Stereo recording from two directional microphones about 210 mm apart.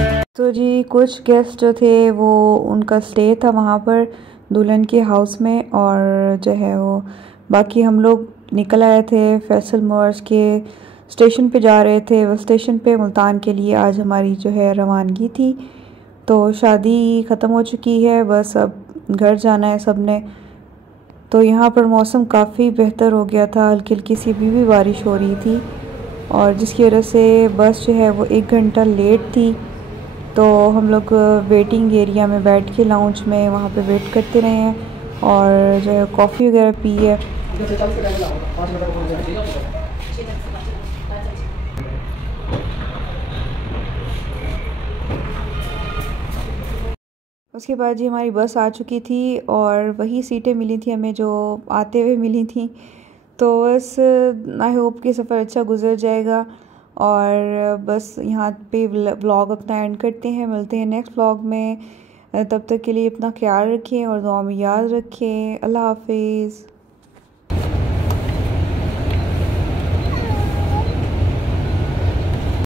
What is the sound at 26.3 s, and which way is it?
A woman's voice, 25° right (ahead or behind).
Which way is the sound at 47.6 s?
30° right (ahead or behind).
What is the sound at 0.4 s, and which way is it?
Speech, 25° right (ahead or behind).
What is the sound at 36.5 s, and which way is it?
A woman's voice, 25° right (ahead or behind).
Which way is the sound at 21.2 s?
25° right (ahead or behind).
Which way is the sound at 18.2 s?
25° right (ahead or behind).